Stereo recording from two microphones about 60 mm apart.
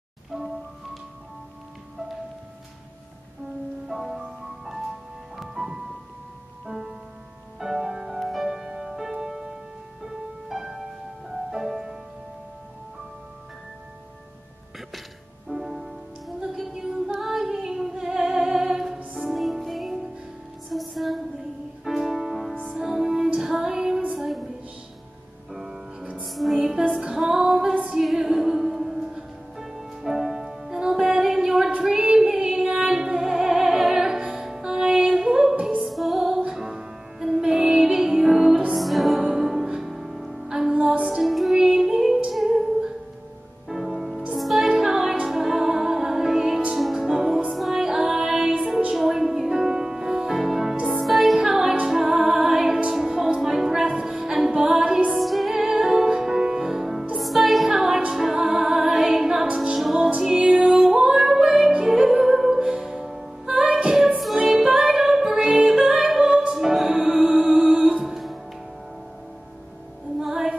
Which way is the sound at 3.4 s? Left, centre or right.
Centre.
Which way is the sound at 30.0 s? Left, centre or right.
Centre.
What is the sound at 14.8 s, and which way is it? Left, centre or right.
Music, centre.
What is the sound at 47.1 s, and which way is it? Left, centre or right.
Music, centre.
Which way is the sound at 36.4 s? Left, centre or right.
Centre.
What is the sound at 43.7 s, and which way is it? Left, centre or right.
Music, centre.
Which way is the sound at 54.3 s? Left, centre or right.
Centre.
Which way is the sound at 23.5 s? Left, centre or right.
Centre.